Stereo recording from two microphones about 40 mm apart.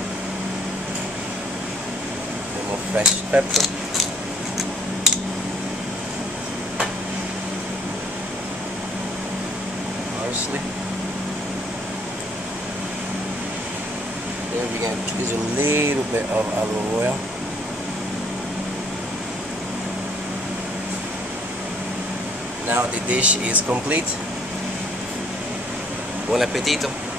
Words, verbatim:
More fresh pepper. Parsley. Then we're going to use a little bit of olive oil. Now the dish is complete. Buon appetito!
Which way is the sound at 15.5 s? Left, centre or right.
Right.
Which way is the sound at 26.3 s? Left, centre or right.
Centre.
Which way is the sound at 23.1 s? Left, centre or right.
Right.